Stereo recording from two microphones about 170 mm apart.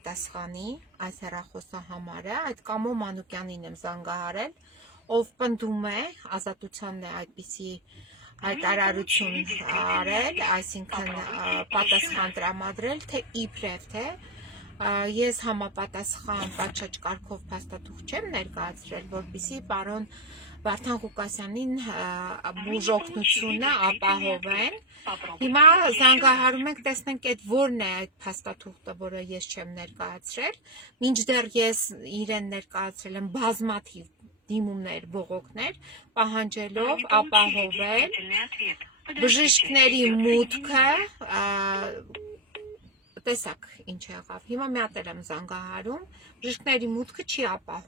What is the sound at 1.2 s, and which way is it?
A woman's voice, 30° right (ahead or behind).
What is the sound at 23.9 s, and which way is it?
A woman's voice, 30° right (ahead or behind).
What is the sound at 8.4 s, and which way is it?
A woman's voice, 30° right (ahead or behind).